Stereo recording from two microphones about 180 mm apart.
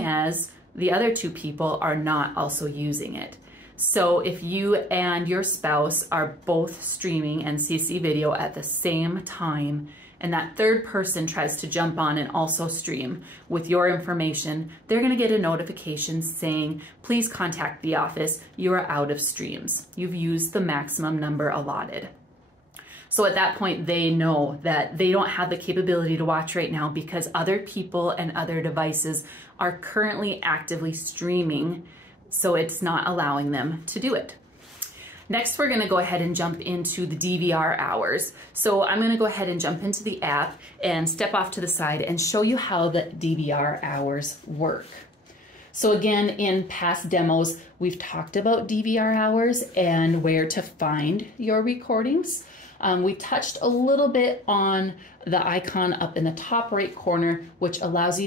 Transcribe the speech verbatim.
as the other two people are not also using it. So if you and your spouse are both streaming N C C video at the same time, and that third person tries to jump on and also stream with your information, they're gonna get a notification saying, please contact the office, you are out of streams. You've used the maximum number allotted. So at that point, they know that they don't have the capability to watch right now because other people and other devices are currently actively streaming, so it's not allowing them to do it. Next, we're gonna go ahead and jump into the D V R hours. So I'm gonna go ahead and jump into the app and step off to the side and show you how the D V R hours work. So again, in past demos, we've talked about D V R hours and where to find your recordings. Um, we touched a little bit on the icon up in the top right corner, which allows you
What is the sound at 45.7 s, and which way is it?
Speech, 45° left (ahead or behind).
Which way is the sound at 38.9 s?
15° right (ahead or behind).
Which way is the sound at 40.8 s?
Centre (ahead or behind).